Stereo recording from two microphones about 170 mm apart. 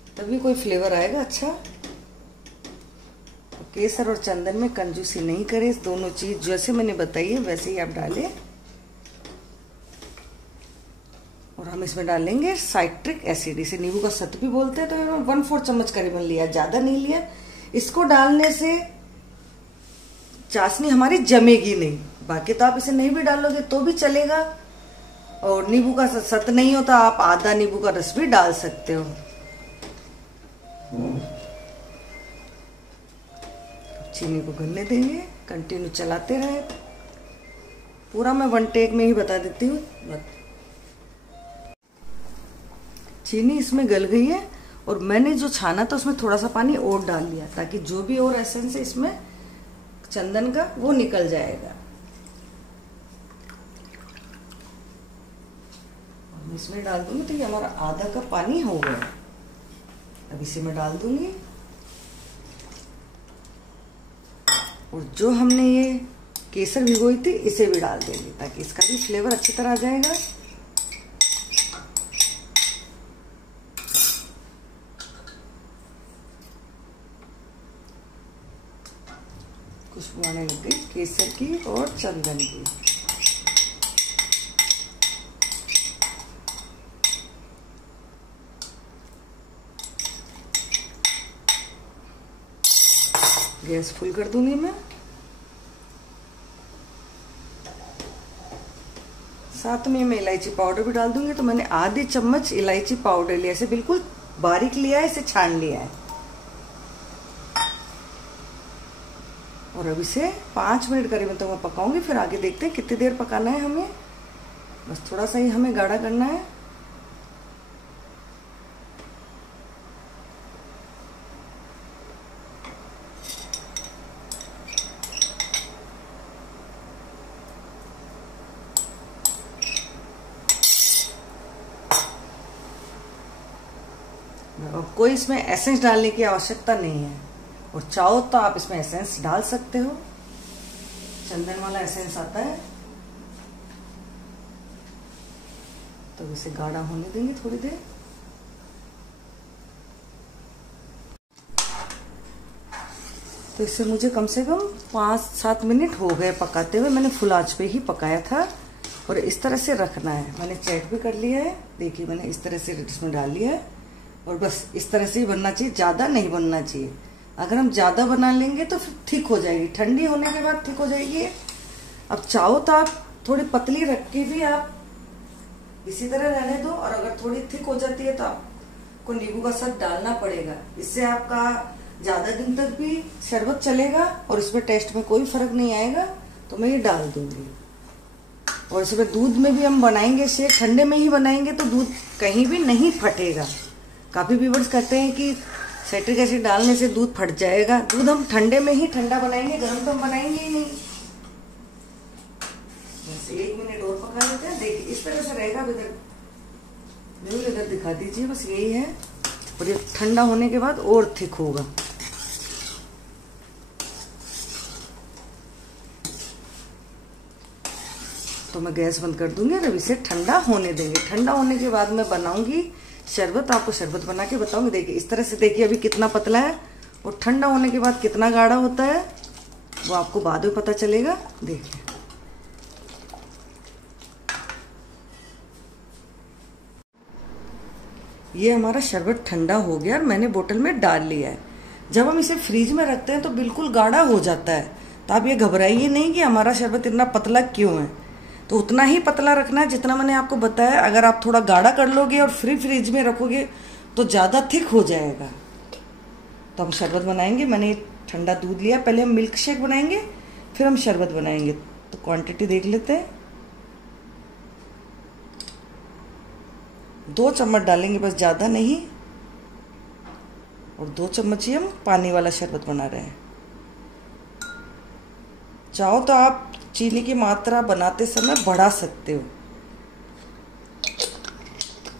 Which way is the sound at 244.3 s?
35° right (ahead or behind).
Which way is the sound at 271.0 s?
65° right (ahead or behind).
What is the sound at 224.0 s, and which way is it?
Speech, 20° right (ahead or behind).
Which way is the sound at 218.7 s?
15° right (ahead or behind).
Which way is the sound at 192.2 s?
Centre (ahead or behind).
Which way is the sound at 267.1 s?
60° right (ahead or behind).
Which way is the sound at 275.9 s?
55° right (ahead or behind).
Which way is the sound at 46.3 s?
15° right (ahead or behind).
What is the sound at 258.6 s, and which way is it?
Speech, 55° right (ahead or behind).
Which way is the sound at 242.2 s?
45° right (ahead or behind).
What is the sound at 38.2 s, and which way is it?
A woman's voice, 10° right (ahead or behind).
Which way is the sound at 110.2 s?
5° right (ahead or behind).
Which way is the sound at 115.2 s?
10° right (ahead or behind).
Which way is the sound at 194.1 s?
5° right (ahead or behind).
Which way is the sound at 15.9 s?
35° right (ahead or behind).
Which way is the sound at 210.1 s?
10° right (ahead or behind).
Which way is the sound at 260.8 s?
45° right (ahead or behind).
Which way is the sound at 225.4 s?
5° right (ahead or behind).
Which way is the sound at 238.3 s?
40° right (ahead or behind).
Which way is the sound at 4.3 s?
20° right (ahead or behind).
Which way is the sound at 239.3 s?
30° right (ahead or behind).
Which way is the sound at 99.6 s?
Centre (ahead or behind).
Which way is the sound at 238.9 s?
15° right (ahead or behind).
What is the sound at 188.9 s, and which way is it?
Speech, 20° right (ahead or behind).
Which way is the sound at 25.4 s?
15° right (ahead or behind).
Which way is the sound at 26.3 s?
Centre (ahead or behind).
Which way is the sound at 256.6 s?
50° right (ahead or behind).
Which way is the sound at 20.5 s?
5° left (ahead or behind).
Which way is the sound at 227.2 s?
20° right (ahead or behind).